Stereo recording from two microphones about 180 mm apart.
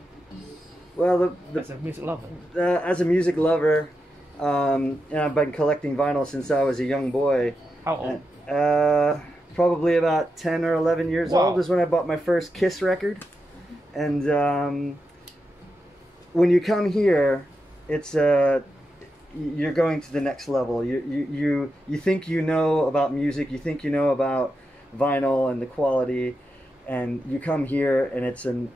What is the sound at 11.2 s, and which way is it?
Speech, 20° right (ahead or behind).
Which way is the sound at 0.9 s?
5° left (ahead or behind).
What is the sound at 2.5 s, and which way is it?
Speech, 5° left (ahead or behind).